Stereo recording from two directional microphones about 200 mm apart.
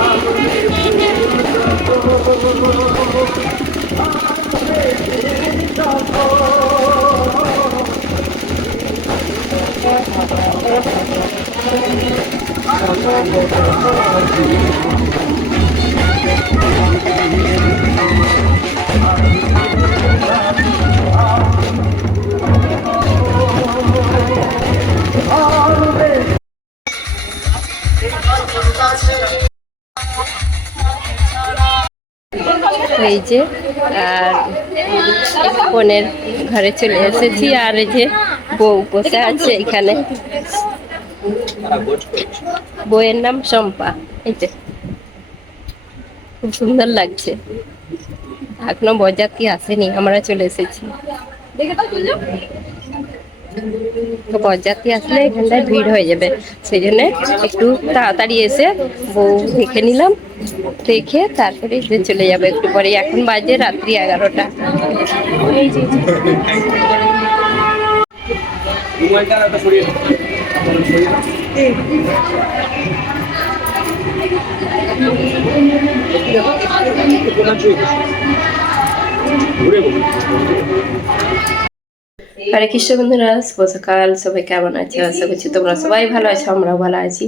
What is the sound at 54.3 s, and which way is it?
A woman's voice, centre (ahead or behind).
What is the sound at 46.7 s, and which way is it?
A woman's voice, 5° right (ahead or behind).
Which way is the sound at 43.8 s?
5° right (ahead or behind).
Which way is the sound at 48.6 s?
5° right (ahead or behind).